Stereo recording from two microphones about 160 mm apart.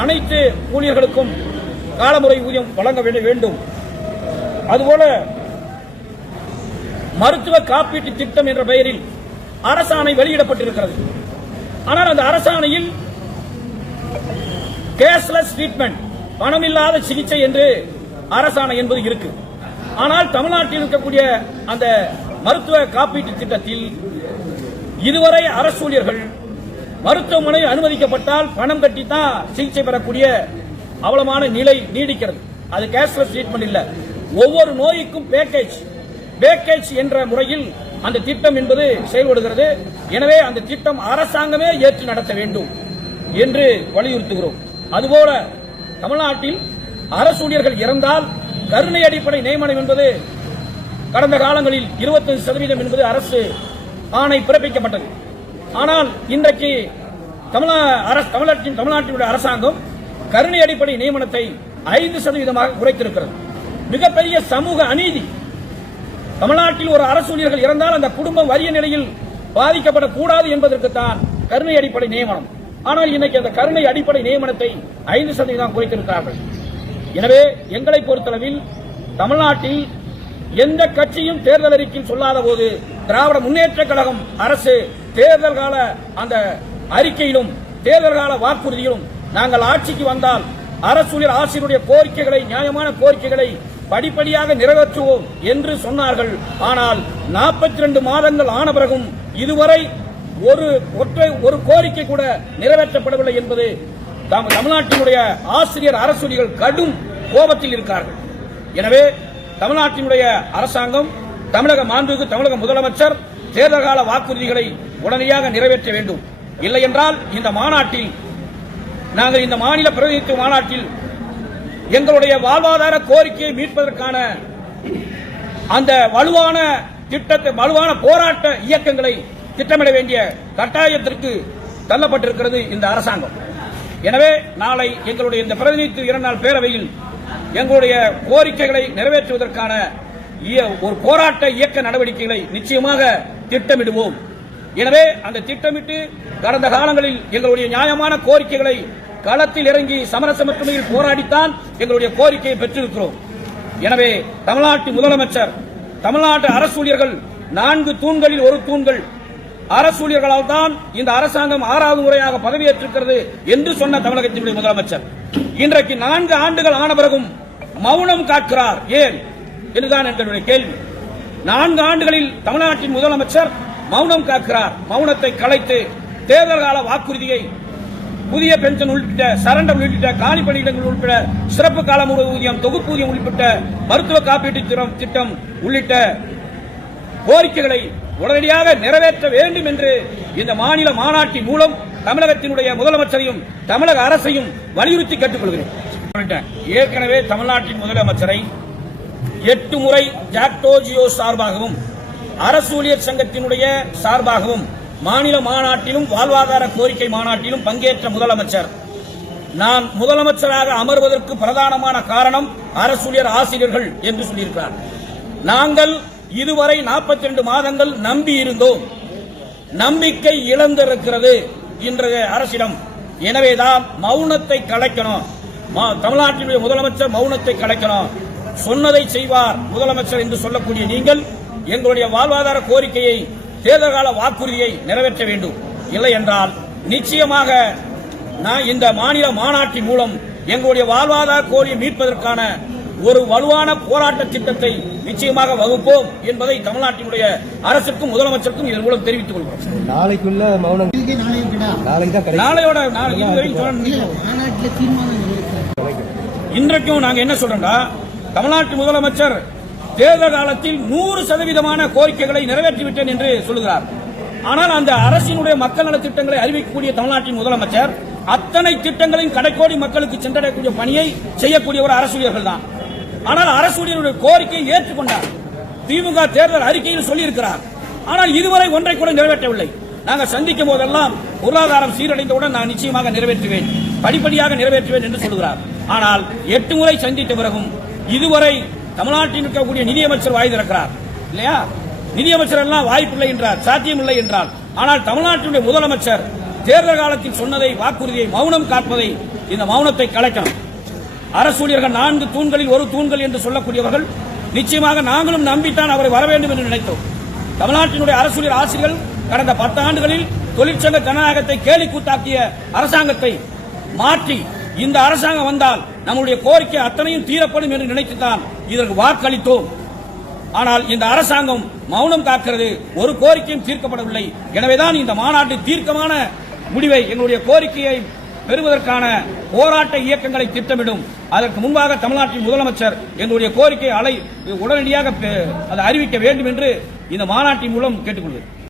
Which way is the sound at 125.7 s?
Centre (ahead or behind).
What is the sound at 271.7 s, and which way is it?
A man's voice, 5° left (ahead or behind).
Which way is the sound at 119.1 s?
5° left (ahead or behind).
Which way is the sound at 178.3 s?
5° left (ahead or behind).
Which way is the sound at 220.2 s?
10° left (ahead or behind).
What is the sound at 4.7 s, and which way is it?
A man's voice, 5° left (ahead or behind).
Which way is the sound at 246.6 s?
5° left (ahead or behind).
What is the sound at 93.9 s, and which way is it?
A man's voice, centre (ahead or behind).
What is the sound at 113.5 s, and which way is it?
A man's voice, centre (ahead or behind).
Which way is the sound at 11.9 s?
5° left (ahead or behind).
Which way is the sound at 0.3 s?
Centre (ahead or behind).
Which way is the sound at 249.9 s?
40° right (ahead or behind).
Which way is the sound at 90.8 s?
Centre (ahead or behind).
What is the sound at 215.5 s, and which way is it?
A man's voice, 5° left (ahead or behind).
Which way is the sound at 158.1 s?
10° left (ahead or behind).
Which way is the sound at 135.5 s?
5° left (ahead or behind).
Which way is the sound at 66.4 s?
Centre (ahead or behind).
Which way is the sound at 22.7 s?
Centre (ahead or behind).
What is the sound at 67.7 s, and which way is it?
A man's voice, centre (ahead or behind).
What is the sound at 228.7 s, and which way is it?
A man's voice, centre (ahead or behind).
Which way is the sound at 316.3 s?
Centre (ahead or behind).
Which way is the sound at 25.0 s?
5° left (ahead or behind).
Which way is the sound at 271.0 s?
10° left (ahead or behind).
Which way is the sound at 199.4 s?
Centre (ahead or behind).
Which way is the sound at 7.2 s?
Centre (ahead or behind).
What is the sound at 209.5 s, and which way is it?
A man's voice, 5° left (ahead or behind).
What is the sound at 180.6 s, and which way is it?
A man's voice, 10° left (ahead or behind).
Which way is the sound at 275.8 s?
5° left (ahead or behind).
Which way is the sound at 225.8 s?
5° left (ahead or behind).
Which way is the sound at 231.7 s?
Centre (ahead or behind).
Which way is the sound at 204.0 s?
5° left (ahead or behind).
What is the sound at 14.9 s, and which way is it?
A man's voice, 5° left (ahead or behind).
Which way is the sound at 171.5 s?
5° left (ahead or behind).